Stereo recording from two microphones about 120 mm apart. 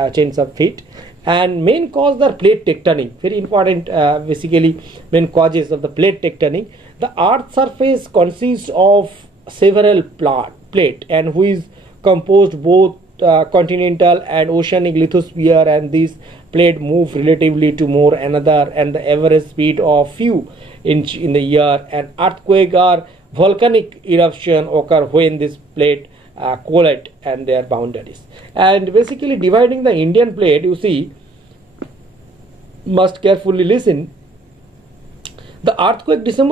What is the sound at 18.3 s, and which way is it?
Speech, 45° right (ahead or behind).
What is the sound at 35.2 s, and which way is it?
Speech, 45° right (ahead or behind).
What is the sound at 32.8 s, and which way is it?
Speech, 45° right (ahead or behind).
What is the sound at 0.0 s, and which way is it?
Speech, 40° right (ahead or behind).